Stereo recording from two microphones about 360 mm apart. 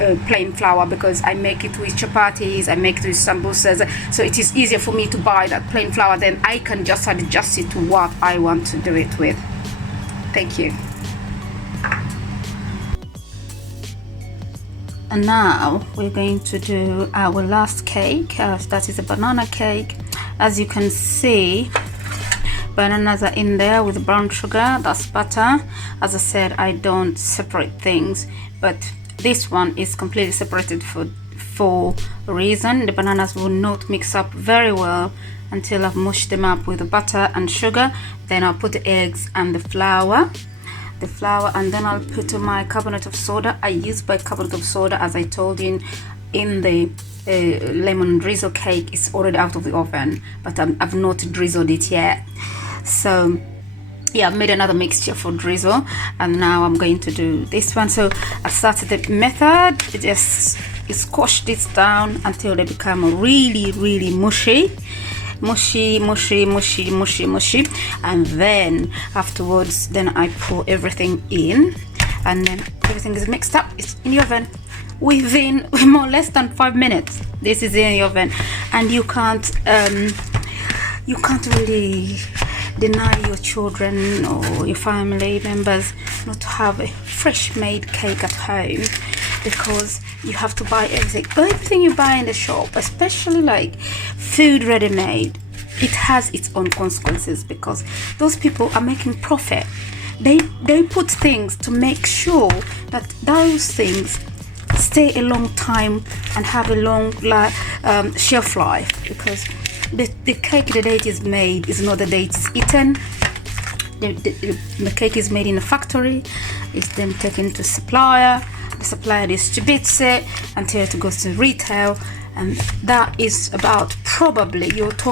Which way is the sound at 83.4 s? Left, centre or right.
Centre.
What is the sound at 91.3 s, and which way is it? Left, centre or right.
A woman's voice, centre.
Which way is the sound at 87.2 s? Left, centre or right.
Centre.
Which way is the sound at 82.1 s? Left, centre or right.
Centre.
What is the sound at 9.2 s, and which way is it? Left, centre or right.
Speech, left.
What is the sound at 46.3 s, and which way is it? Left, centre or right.
Speech, centre.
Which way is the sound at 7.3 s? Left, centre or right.
Centre.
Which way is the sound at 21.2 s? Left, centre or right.
Centre.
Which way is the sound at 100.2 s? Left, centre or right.
Centre.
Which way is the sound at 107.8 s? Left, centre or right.
Centre.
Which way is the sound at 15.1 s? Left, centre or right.
Centre.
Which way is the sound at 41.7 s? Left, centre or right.
Centre.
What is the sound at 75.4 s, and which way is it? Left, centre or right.
A woman's voice, centre.